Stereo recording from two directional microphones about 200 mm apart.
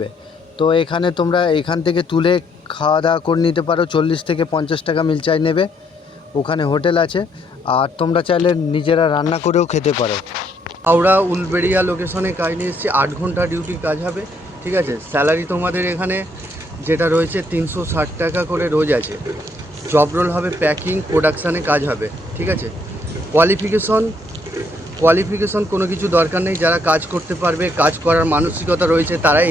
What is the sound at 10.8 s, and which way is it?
A man's voice, 10° right (ahead or behind).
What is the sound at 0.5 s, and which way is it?
Speech, 25° left (ahead or behind).